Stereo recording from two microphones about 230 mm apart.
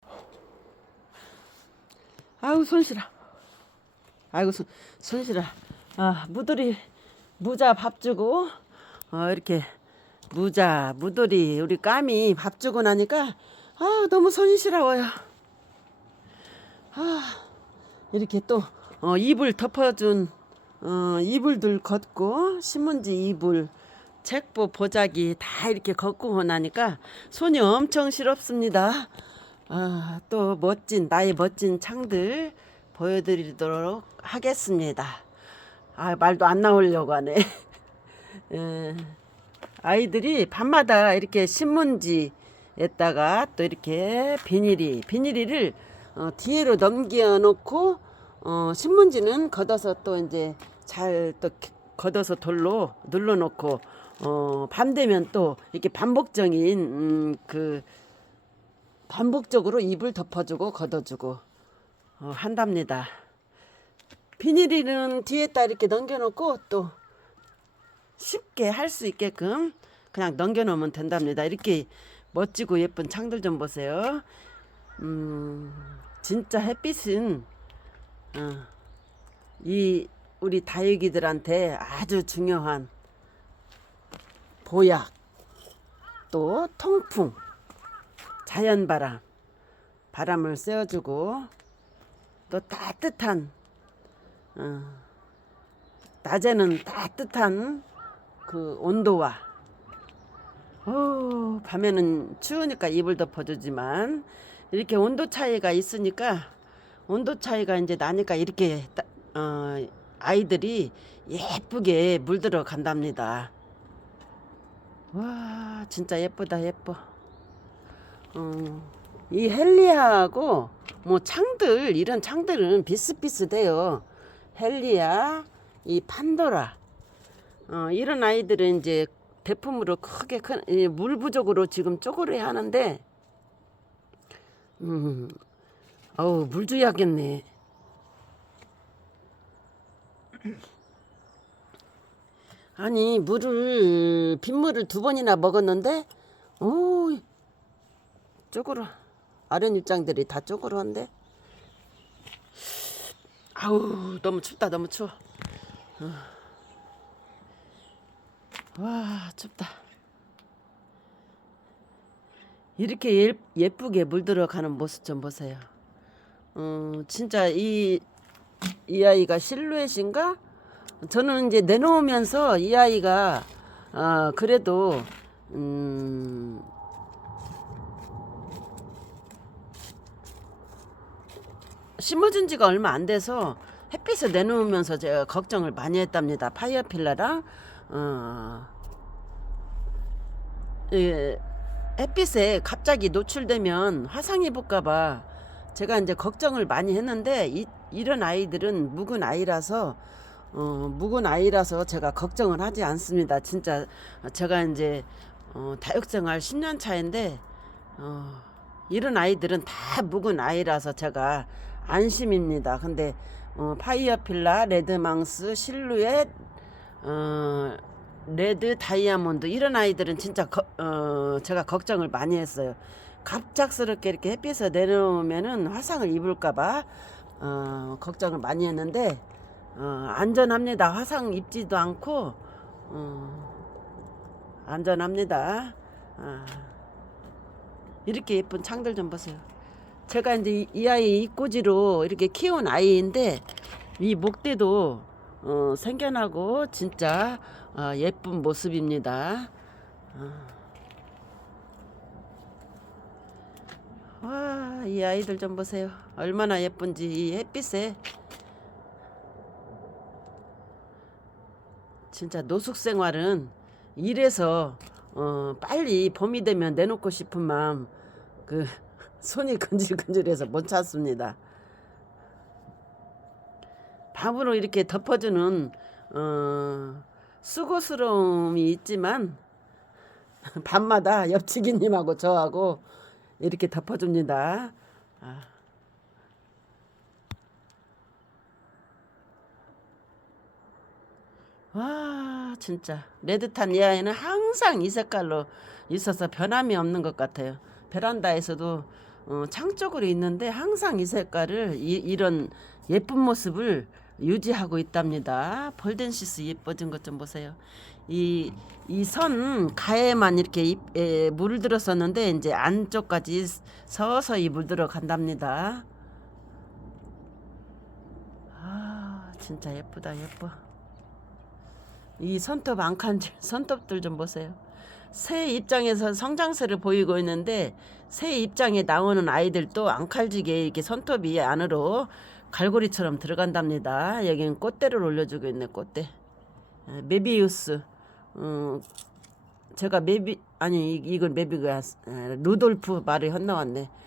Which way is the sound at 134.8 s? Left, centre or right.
Centre.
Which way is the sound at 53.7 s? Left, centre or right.
Centre.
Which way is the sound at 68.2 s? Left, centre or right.
Centre.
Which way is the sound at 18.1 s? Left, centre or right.
Centre.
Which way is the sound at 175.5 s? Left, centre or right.
Centre.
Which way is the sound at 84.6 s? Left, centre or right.
Centre.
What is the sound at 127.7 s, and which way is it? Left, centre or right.
Speech, centre.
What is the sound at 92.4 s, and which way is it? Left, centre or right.
Speech, centre.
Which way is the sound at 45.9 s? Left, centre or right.
Centre.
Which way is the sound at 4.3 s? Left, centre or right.
Centre.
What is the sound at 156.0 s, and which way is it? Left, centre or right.
Speech, centre.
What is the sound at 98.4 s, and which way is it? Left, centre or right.
Speech, centre.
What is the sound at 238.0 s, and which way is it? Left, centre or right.
Speech, centre.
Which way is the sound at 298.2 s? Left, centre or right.
Centre.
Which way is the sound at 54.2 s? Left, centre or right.
Centre.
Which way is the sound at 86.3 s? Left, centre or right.
Centre.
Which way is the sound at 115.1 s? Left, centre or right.
Centre.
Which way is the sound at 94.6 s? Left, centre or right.
Centre.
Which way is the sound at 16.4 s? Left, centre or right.
Centre.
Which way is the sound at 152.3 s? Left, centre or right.
Centre.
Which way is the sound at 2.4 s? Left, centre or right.
Centre.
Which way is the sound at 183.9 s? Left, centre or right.
Centre.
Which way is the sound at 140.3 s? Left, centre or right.
Centre.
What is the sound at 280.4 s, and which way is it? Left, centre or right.
Speech, centre.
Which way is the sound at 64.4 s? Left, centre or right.
Centre.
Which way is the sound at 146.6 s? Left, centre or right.
Centre.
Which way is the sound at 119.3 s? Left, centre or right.
Centre.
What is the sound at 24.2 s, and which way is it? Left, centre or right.
Speech, centre.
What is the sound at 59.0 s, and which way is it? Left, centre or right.
Speech, centre.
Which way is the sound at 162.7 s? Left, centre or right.
Centre.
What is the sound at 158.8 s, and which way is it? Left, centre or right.
Speech, centre.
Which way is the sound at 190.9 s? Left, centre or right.
Centre.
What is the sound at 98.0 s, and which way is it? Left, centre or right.
Crow, right.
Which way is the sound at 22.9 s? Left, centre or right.
Centre.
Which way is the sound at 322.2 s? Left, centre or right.
Centre.